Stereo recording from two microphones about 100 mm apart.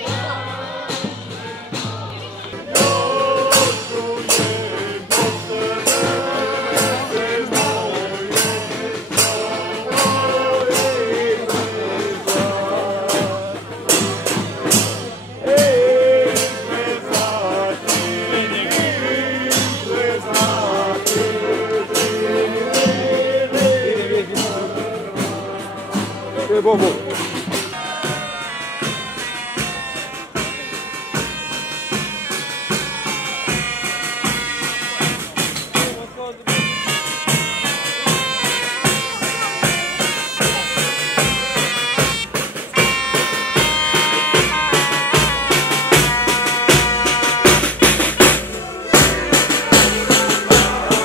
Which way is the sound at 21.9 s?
30° right (ahead or behind).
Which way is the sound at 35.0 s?
20° right (ahead or behind).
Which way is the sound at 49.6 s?
55° left (ahead or behind).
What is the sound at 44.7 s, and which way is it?
Music, 5° right (ahead or behind).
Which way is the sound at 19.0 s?
35° right (ahead or behind).